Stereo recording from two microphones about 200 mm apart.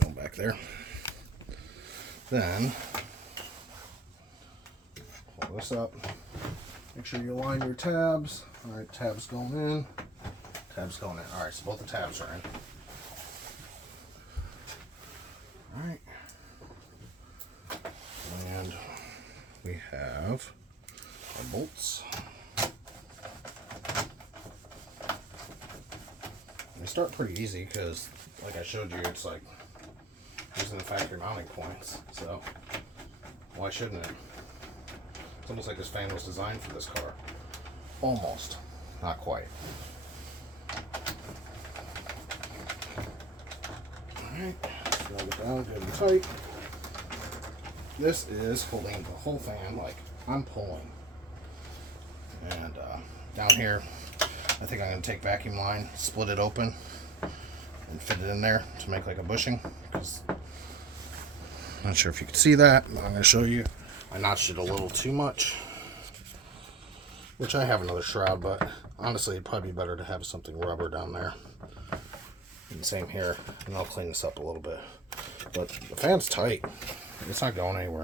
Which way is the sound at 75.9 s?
10° right (ahead or behind).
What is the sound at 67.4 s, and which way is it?
Speech, 25° right (ahead or behind).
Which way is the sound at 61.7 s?
50° right (ahead or behind).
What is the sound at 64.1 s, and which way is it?
Speech, 15° right (ahead or behind).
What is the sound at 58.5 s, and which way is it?
Speech, 40° right (ahead or behind).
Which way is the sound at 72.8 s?
20° right (ahead or behind).